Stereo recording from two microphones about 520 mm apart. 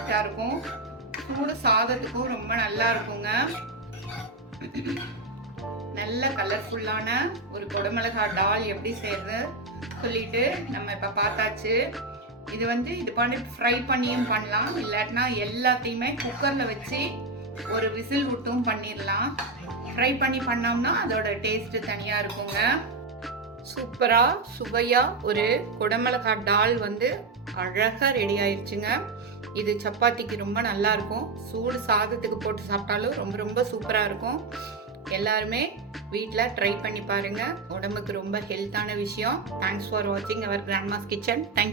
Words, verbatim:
இருக்கும். சூடு சாதத்துக்கும் ரொம்ப நல்லா இருக்குங்க. நல்ல கலர்ஃபுல்லான ஒரு குடமிளகா டால் எப்படி செய்யறது சொல்லிட்டு நம்ம இப்போ பார்த்தாச்சு. இது வந்து இது பண்ணி ஃப்ரை பண்ணியும் பண்ணலாம், இல்லாட்டினா எல்லாத்தையுமே குக்கரில் வச்சு ஒரு விசில் விட்டும் பண்ணிடலாம். ஃப்ரை பண்ணி பண்ணோம்னா அதோட டேஸ்ட்டு தனியாக இருக்குங்க. சூப்பராக சுவையாக ஒரு குடமிளகா டால் வந்து அழகாக ரெடி ஆயிடுச்சுங்க. இது சப்பாத்திக்கு ரொம்ப நல்லா இருக்கும். சூடு சாதத்துக்கு போட்டு சாப்பிட்டாலும் ரொம்ப ரொம்ப சூப்பராக இருக்கும். எல்லாருமே வீட்டில் ட்ரை பண்ணி பாருங்கள். உடம்புக்கு ரொம்ப ஹெல்த்தான விஷயம். தேங்க்ஸ் ஃபார் வாட்சிங் அவர் கிராண்ட்மாஸ் கிச்சன். தேங்க்யூ.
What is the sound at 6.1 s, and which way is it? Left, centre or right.
Speech, centre.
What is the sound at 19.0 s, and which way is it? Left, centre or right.
Speech, centre.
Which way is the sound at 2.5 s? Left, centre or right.
Centre.